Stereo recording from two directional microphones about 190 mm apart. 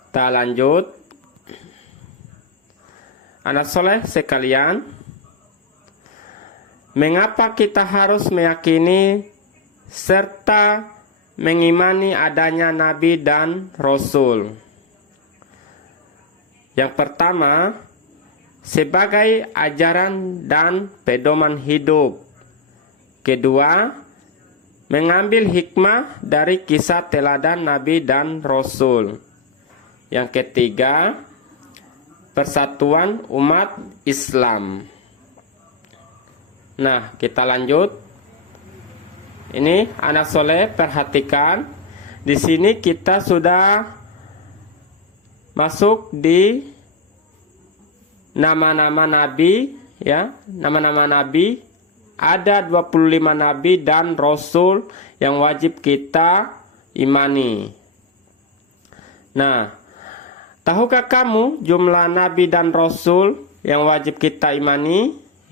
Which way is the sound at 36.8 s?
40° left (ahead or behind).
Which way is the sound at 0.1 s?
45° left (ahead or behind).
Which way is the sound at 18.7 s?
50° left (ahead or behind).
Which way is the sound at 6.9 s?
45° left (ahead or behind).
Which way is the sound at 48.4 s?
40° left (ahead or behind).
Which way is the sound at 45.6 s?
35° left (ahead or behind).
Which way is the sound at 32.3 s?
40° left (ahead or behind).